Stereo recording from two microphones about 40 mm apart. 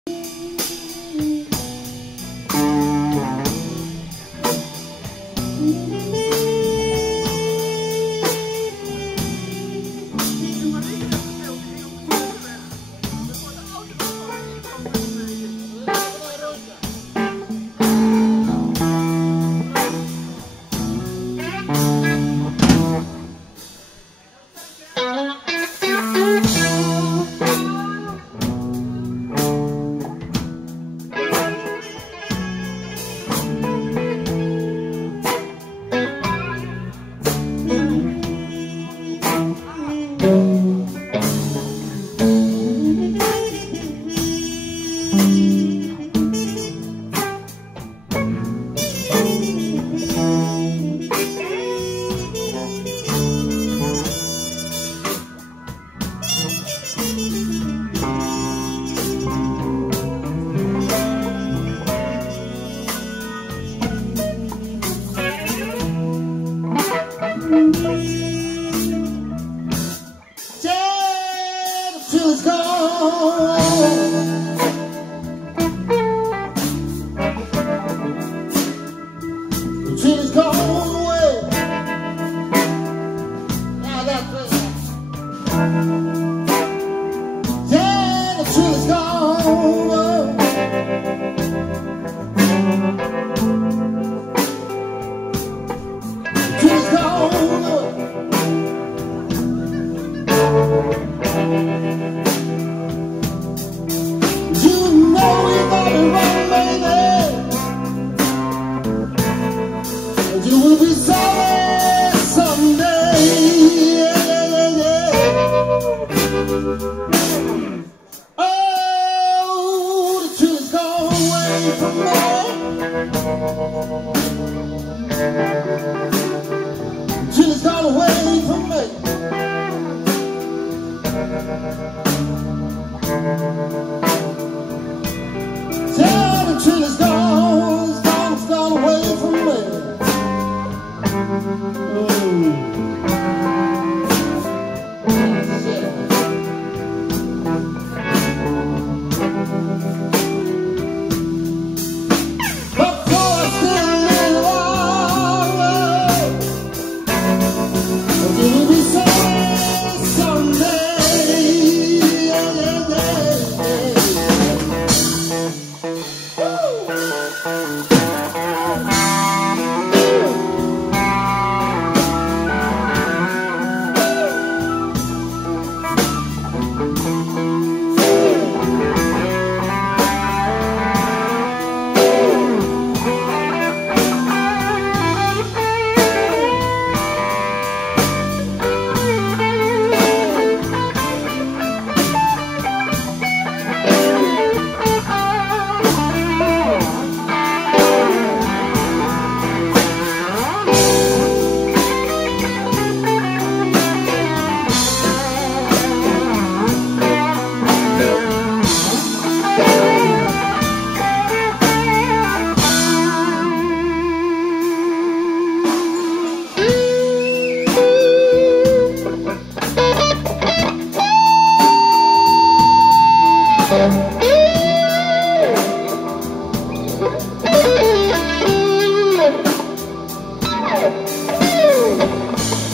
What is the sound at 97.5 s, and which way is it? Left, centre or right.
Music, centre.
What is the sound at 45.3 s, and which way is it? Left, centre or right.
Music, centre.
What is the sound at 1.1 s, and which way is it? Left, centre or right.
Music, centre.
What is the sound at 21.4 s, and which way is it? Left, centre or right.
Music, centre.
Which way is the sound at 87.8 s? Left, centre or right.
Centre.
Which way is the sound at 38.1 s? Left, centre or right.
Centre.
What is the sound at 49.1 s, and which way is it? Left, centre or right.
Music, centre.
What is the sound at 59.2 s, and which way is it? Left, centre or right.
Music, right.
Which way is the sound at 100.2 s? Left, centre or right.
Centre.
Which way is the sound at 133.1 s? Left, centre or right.
Centre.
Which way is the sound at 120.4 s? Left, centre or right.
Centre.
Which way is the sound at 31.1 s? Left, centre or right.
Centre.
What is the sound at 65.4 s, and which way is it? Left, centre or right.
Music, centre.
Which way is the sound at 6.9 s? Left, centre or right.
Centre.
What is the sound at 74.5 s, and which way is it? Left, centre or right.
Music, centre.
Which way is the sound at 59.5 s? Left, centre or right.
Right.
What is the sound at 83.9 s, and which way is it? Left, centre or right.
Music, centre.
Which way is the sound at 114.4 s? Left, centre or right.
Centre.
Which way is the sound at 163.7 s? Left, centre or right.
Centre.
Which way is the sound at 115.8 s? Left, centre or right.
Centre.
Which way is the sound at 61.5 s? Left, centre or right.
Centre.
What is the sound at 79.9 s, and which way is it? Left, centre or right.
Music, centre.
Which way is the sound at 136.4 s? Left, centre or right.
Right.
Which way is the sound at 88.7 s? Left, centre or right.
Centre.